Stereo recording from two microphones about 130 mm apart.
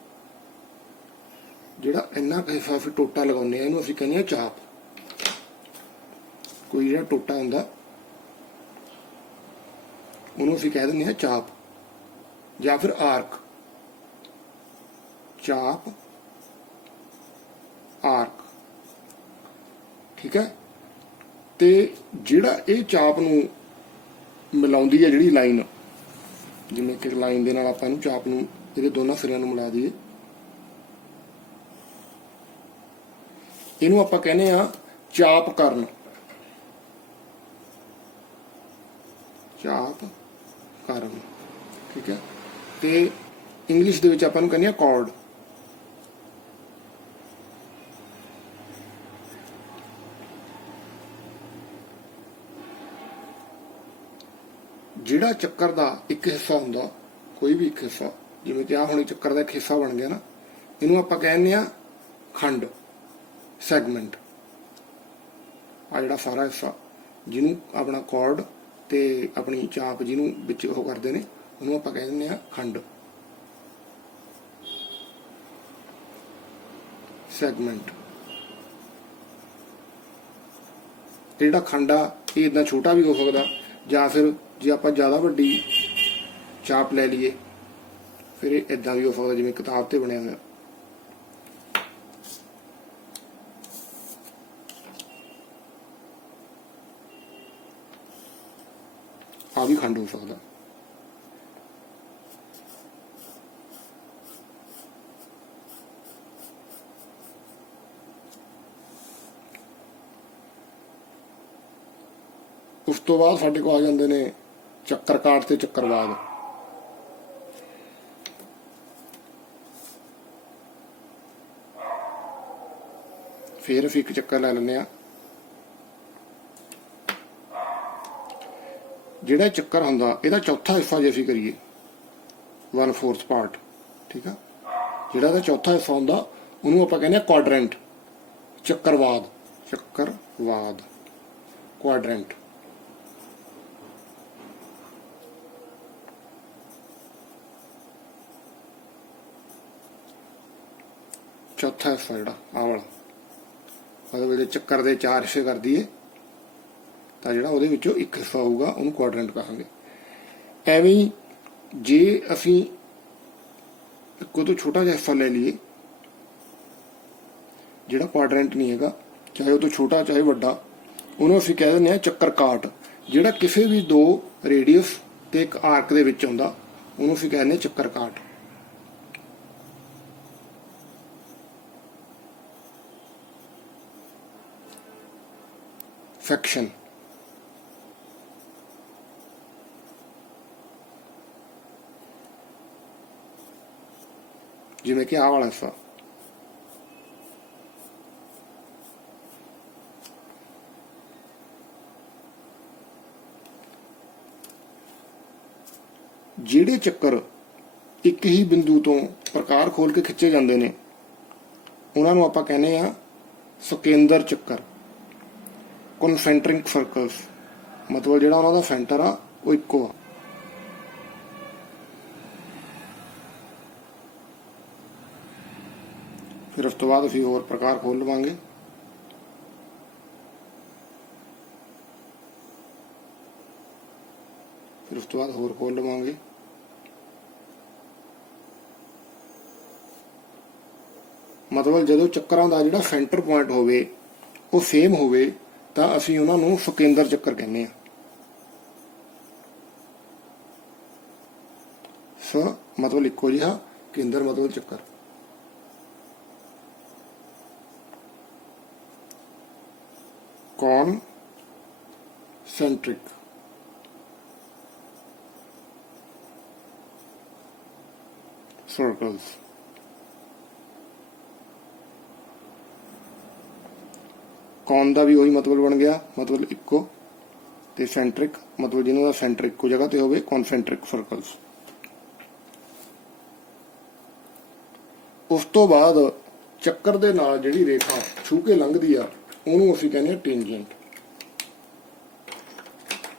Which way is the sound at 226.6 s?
75° left (ahead or behind).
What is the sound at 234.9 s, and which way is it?
Speech, 90° left.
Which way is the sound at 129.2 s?
90° left.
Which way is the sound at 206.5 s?
90° left.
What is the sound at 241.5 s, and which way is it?
Speech, 90° left.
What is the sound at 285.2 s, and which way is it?
Speech, 90° left.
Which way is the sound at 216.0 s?
90° left.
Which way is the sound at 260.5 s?
90° left.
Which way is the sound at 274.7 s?
90° left.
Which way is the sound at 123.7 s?
90° left.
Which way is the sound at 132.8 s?
90° left.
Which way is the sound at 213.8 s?
90° left.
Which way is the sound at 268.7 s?
90° left.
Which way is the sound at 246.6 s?
90° left.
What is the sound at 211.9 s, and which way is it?
Speech, 90° left.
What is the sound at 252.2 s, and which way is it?
Speech, 90° left.